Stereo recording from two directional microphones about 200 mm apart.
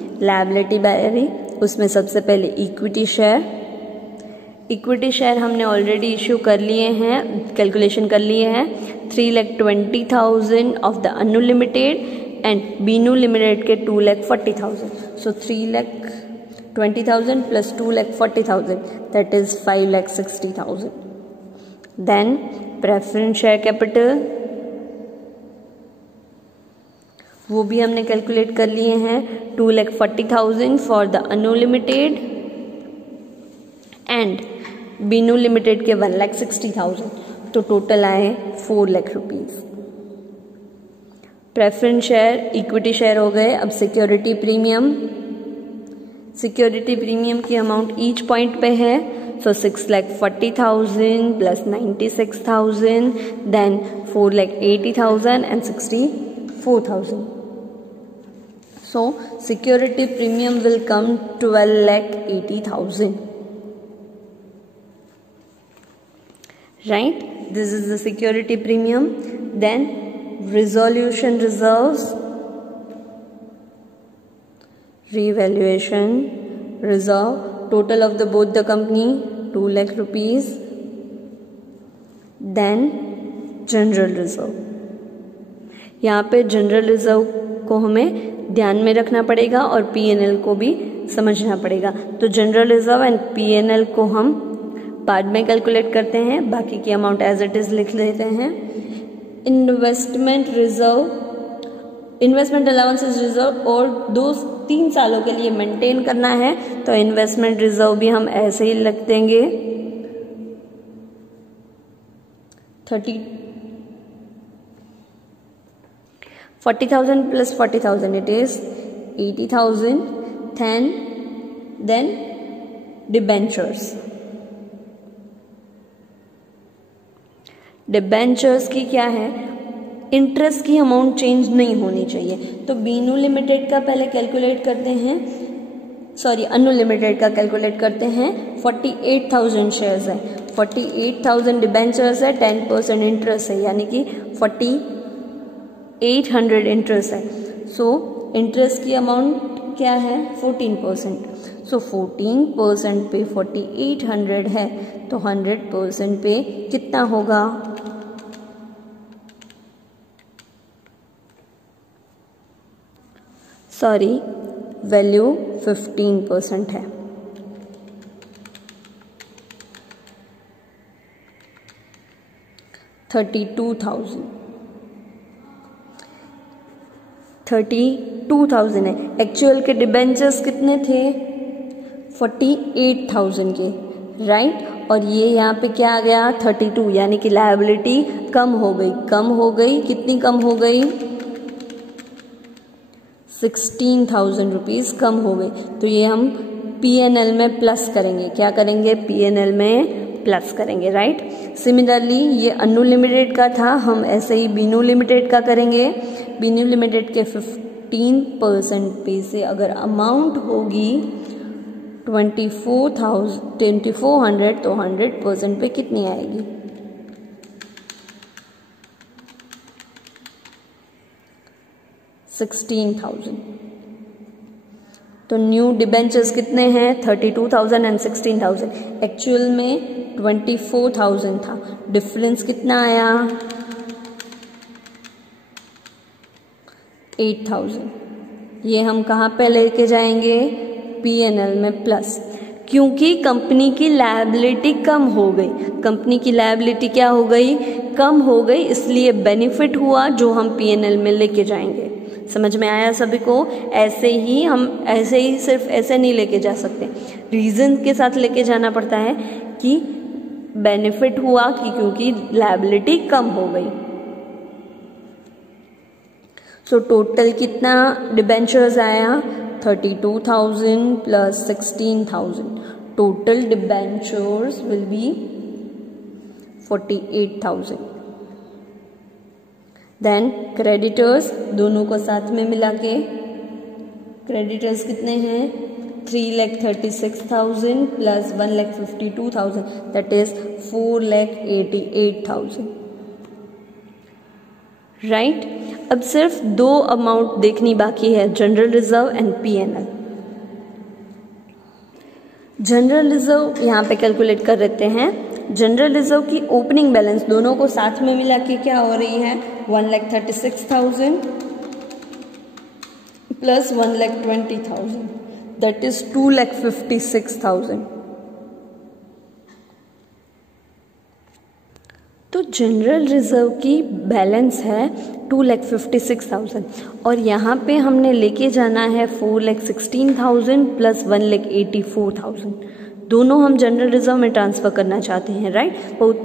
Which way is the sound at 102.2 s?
25° left (ahead or behind).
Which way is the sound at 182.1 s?
25° left (ahead or behind).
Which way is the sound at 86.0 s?
Centre (ahead or behind).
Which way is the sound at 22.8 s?
15° left (ahead or behind).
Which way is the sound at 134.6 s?
30° left (ahead or behind).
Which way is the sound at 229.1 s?
25° left (ahead or behind).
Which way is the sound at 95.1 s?
5° right (ahead or behind).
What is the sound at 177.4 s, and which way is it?
A woman's voice, 10° left (ahead or behind).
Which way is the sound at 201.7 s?
15° left (ahead or behind).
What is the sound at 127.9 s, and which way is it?
A woman's voice, centre (ahead or behind).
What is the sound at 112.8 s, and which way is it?
A woman's voice, 25° left (ahead or behind).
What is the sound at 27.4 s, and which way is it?
A woman's voice, 15° left (ahead or behind).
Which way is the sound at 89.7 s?
Centre (ahead or behind).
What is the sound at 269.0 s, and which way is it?
A woman's voice, 20° left (ahead or behind).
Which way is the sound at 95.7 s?
10° left (ahead or behind).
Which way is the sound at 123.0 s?
30° left (ahead or behind).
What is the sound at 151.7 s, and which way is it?
A woman's voice, 20° left (ahead or behind).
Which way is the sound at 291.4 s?
20° left (ahead or behind).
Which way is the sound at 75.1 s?
15° left (ahead or behind).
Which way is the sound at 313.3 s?
40° left (ahead or behind).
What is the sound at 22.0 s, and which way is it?
A woman's voice, 10° left (ahead or behind).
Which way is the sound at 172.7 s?
20° left (ahead or behind).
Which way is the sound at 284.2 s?
30° left (ahead or behind).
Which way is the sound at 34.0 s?
Centre (ahead or behind).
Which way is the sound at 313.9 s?
40° left (ahead or behind).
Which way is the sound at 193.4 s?
25° left (ahead or behind).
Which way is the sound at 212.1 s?
20° left (ahead or behind).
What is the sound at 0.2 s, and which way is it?
A woman's voice, 10° left (ahead or behind).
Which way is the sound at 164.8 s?
20° left (ahead or behind).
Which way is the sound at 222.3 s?
25° left (ahead or behind).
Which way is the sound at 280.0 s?
20° left (ahead or behind).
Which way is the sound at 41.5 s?
5° left (ahead or behind).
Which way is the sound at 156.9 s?
15° left (ahead or behind).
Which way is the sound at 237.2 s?
25° left (ahead or behind).